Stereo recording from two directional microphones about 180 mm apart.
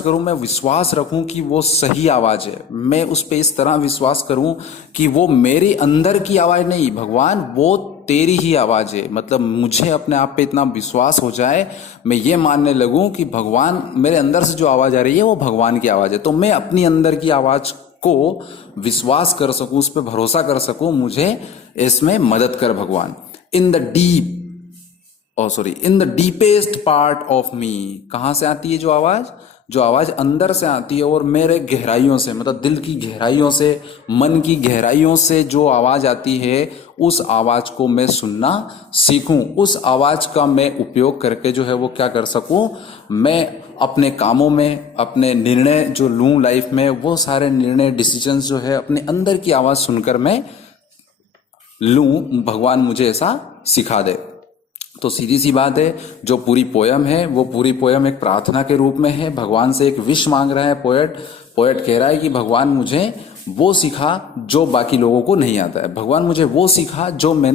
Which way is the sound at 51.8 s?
40° left (ahead or behind).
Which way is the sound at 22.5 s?
35° left (ahead or behind).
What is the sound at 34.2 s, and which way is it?
A man's voice, 40° left (ahead or behind).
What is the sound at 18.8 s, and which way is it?
A man's voice, 30° left (ahead or behind).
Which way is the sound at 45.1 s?
35° left (ahead or behind).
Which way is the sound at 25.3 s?
40° left (ahead or behind).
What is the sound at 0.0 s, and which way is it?
A man's voice, 35° left (ahead or behind).